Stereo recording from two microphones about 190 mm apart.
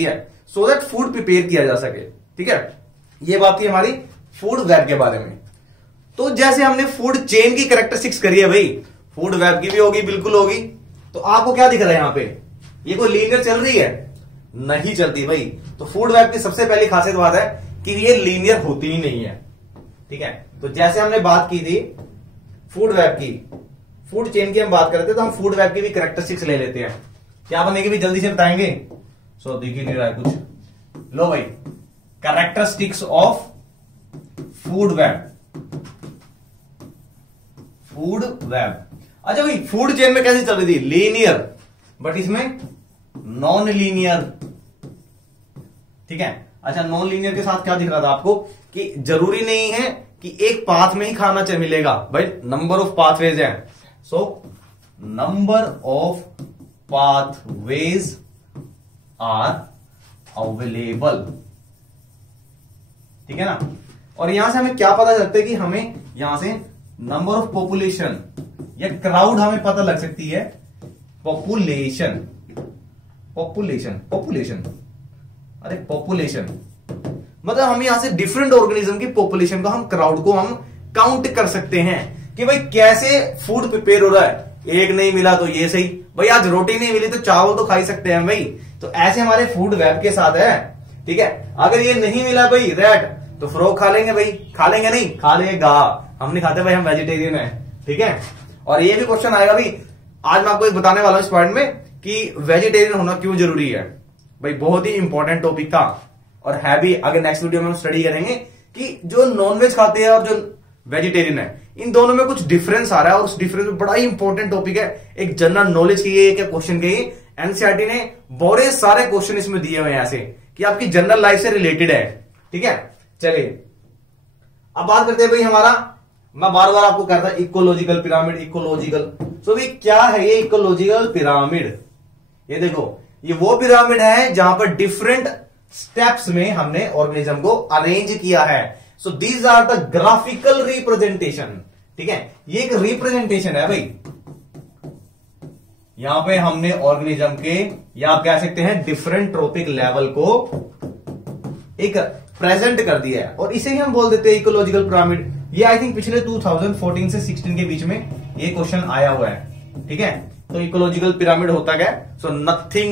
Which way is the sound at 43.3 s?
10° right (ahead or behind).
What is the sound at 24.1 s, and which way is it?
Speech, 15° left (ahead or behind).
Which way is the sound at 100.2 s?
5° left (ahead or behind).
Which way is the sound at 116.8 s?
10° left (ahead or behind).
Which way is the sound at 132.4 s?
15° left (ahead or behind).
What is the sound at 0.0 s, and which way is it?
Speech, 15° right (ahead or behind).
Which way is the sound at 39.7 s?
5° left (ahead or behind).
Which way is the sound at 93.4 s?
15° left (ahead or behind).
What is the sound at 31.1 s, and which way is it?
Speech, 10° right (ahead or behind).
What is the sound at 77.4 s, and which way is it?
Speech, centre (ahead or behind).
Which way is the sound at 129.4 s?
10° left (ahead or behind).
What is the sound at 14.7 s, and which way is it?
A man's voice, 25° left (ahead or behind).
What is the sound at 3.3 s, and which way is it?
Speech, 15° right (ahead or behind).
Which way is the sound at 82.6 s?
15° left (ahead or behind).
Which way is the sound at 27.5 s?
5° right (ahead or behind).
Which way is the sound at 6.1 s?
Centre (ahead or behind).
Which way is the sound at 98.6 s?
20° left (ahead or behind).